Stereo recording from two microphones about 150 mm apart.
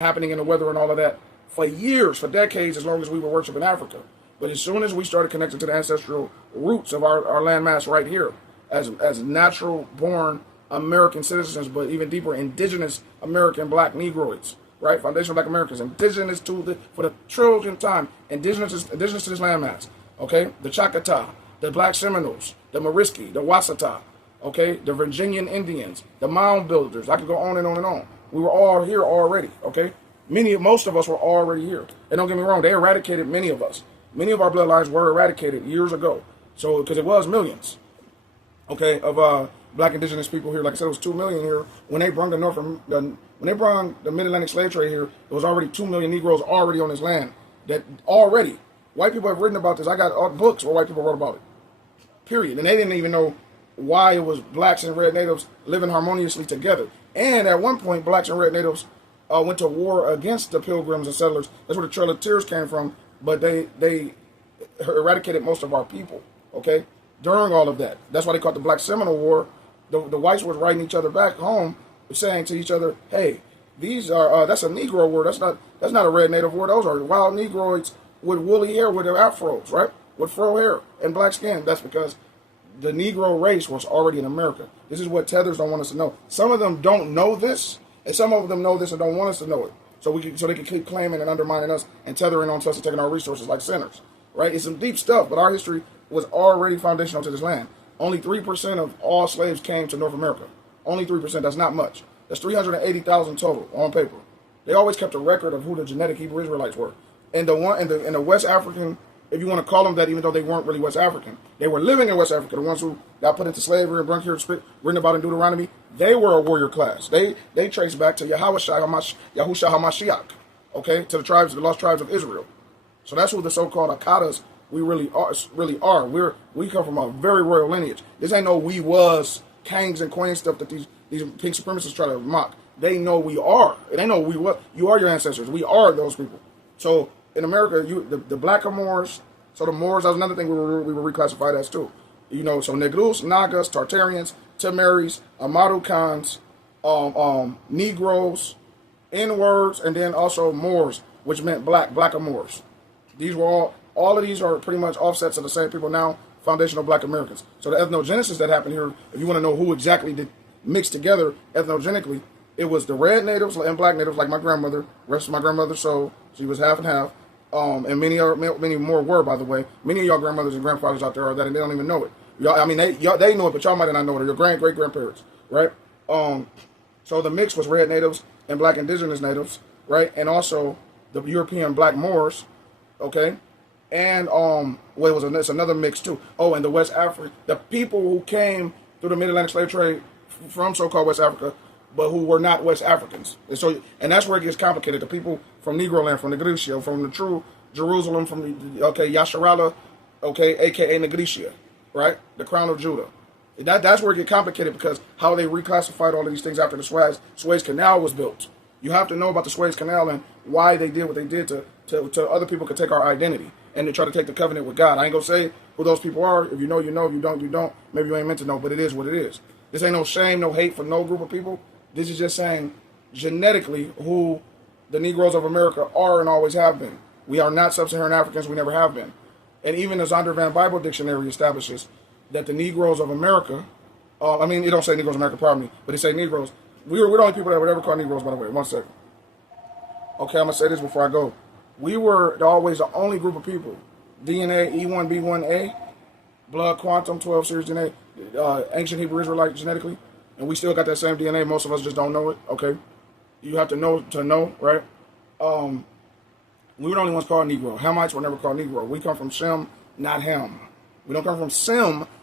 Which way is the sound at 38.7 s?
40° right (ahead or behind).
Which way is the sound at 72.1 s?
40° right (ahead or behind).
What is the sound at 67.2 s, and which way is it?
A man's voice, 45° right (ahead or behind).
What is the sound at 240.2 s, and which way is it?
Speech, 35° right (ahead or behind).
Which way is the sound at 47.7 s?
40° right (ahead or behind).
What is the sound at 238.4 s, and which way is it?
Speech, 40° right (ahead or behind).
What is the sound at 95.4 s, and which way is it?
A man's voice, 40° right (ahead or behind).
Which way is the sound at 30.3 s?
60° right (ahead or behind).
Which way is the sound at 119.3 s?
40° right (ahead or behind).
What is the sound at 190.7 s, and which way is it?
A man's voice, 45° right (ahead or behind).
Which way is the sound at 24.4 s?
40° right (ahead or behind).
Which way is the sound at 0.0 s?
40° right (ahead or behind).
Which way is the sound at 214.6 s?
40° right (ahead or behind).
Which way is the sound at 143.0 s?
40° right (ahead or behind).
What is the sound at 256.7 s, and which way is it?
Speech, 50° right (ahead or behind).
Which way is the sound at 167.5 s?
40° right (ahead or behind).